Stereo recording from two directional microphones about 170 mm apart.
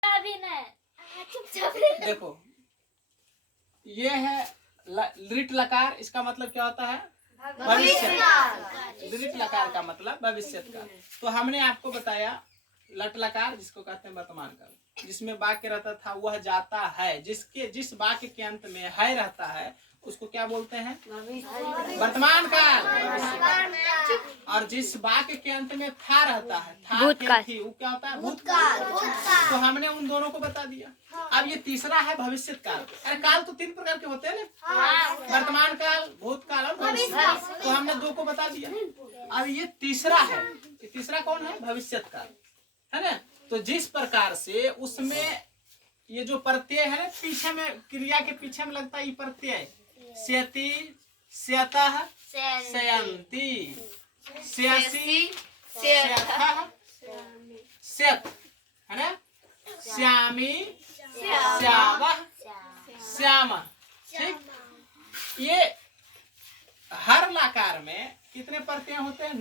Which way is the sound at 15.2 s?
30° right (ahead or behind).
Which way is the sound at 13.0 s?
35° right (ahead or behind).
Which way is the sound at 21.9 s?
35° right (ahead or behind).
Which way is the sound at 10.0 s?
35° right (ahead or behind).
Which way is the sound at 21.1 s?
10° right (ahead or behind).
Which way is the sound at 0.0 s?
35° right (ahead or behind).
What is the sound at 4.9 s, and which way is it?
Speech, 35° right (ahead or behind).